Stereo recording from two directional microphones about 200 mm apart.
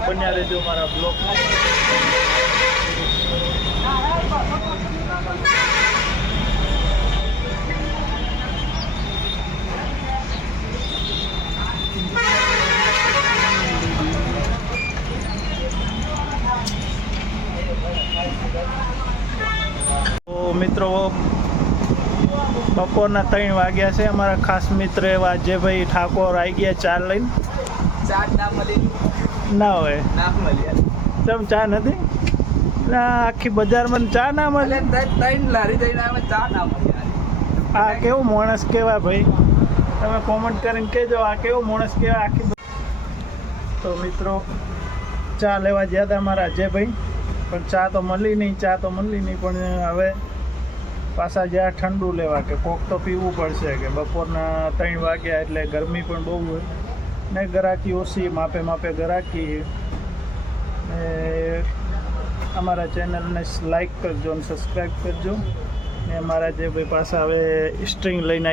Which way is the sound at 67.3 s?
20° right (ahead or behind).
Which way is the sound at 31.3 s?
5° right (ahead or behind).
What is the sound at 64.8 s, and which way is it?
Speech, 10° right (ahead or behind).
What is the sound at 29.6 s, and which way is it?
Speech, 5° left (ahead or behind).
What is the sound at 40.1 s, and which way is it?
Speech, 5° right (ahead or behind).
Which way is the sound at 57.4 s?
5° right (ahead or behind).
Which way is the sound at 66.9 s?
35° right (ahead or behind).